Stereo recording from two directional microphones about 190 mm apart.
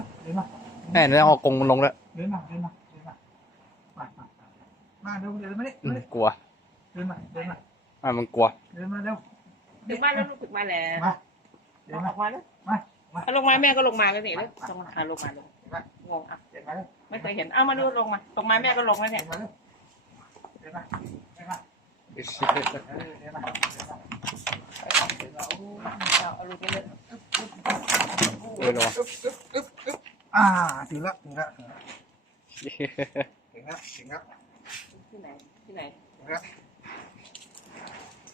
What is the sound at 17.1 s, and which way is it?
Speech, 70° left (ahead or behind).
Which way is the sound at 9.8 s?
55° right (ahead or behind).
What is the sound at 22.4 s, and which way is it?
Speech, 10° right (ahead or behind).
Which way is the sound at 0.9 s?
15° left (ahead or behind).